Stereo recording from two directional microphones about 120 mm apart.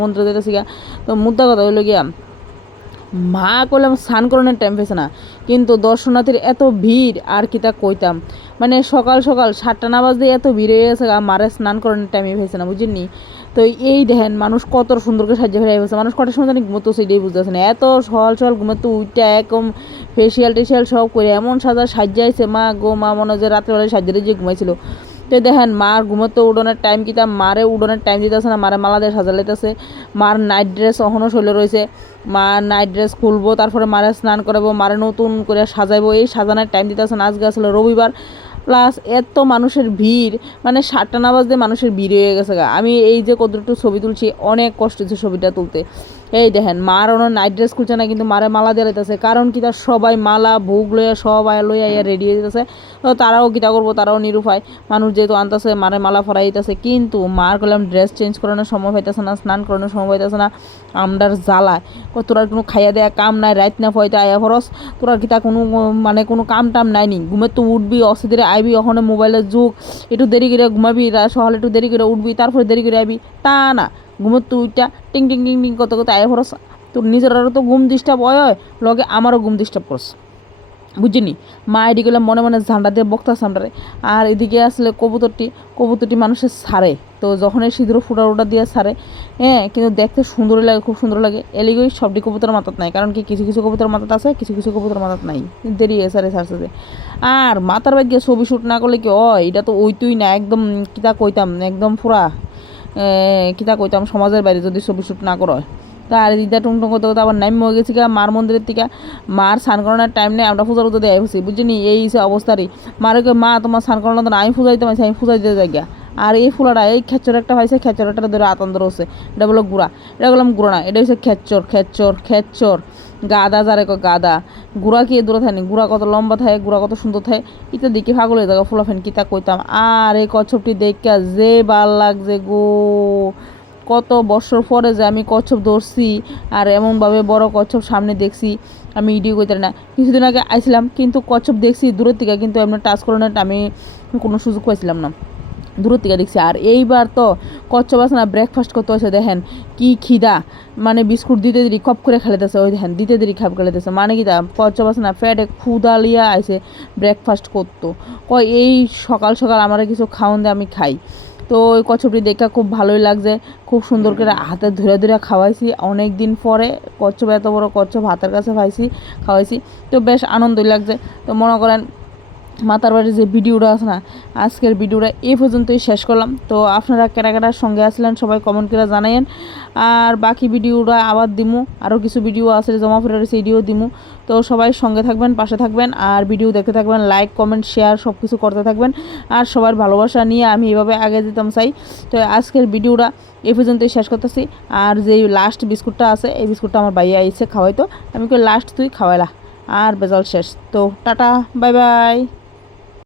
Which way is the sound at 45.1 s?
35° left (ahead or behind).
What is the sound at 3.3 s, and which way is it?
A woman's voice, 40° left (ahead or behind).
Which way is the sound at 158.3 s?
40° left (ahead or behind).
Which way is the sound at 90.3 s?
30° left (ahead or behind).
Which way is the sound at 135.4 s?
35° left (ahead or behind).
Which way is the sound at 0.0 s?
40° left (ahead or behind).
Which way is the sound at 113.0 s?
40° left (ahead or behind).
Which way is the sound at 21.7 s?
35° left (ahead or behind).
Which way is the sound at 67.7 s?
35° left (ahead or behind).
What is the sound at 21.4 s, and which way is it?
Speech, 25° left (ahead or behind).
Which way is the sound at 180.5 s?
40° left (ahead or behind).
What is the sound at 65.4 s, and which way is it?
Speech, 30° left (ahead or behind).